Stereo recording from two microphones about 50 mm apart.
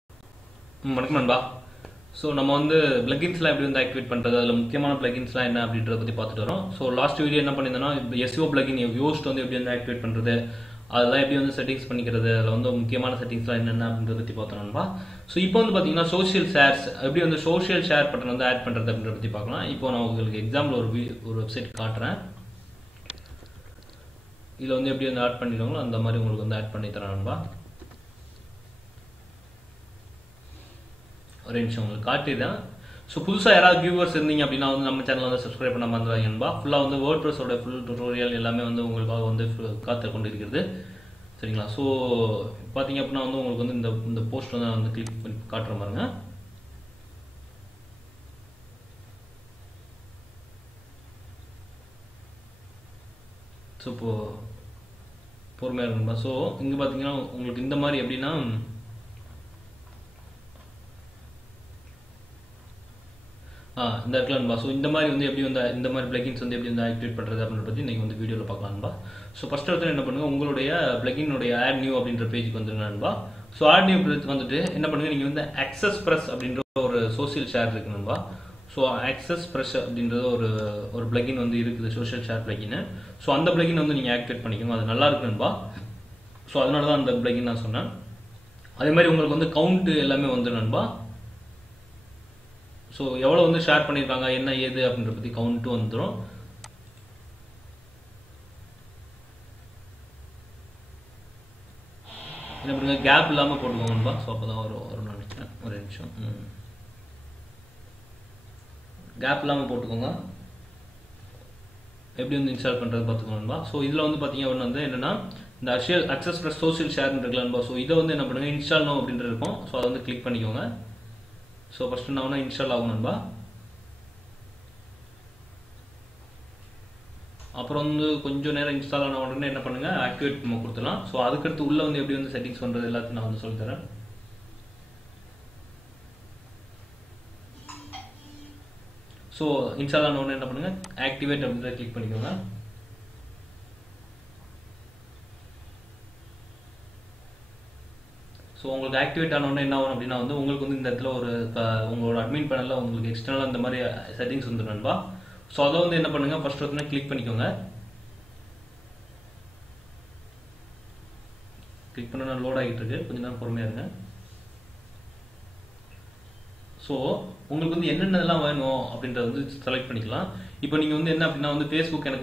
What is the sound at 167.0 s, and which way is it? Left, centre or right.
Speech, centre.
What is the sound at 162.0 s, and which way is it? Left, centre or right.
Speech, centre.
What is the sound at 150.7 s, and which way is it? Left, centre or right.
Speech, centre.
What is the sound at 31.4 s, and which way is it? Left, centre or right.
A man's voice, centre.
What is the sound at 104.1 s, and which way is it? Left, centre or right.
Speech, centre.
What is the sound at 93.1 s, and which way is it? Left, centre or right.
A man's voice, centre.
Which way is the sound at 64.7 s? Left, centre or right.
Centre.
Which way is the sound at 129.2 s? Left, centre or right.
Centre.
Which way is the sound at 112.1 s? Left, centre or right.
Centre.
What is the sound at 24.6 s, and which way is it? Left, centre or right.
A man's voice, centre.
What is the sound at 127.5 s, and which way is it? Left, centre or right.
A man's voice, centre.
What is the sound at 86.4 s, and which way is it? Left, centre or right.
A man's voice, centre.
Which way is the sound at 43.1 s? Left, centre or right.
Centre.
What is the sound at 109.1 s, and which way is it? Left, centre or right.
A man's voice, centre.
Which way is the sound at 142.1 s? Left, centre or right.
Left.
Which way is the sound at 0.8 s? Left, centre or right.
Centre.